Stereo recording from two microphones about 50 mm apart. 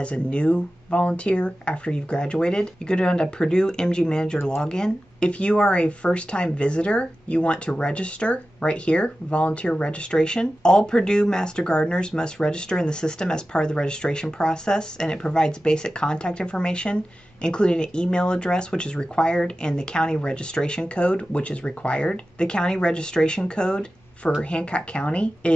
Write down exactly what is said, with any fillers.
as a new volunteer after you've graduated. You go down to Purdue M G Manager Login. If you are a first-time visitor, you want to register right here, volunteer registration. All Purdue Master Gardeners must register in the system as part of the registration process, and it provides basic contact information, including an email address, which is required, and the county registration code, which is required. The county registration code for Hancock County is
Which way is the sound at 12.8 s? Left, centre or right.
Centre.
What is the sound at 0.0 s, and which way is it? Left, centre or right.
Speech, left.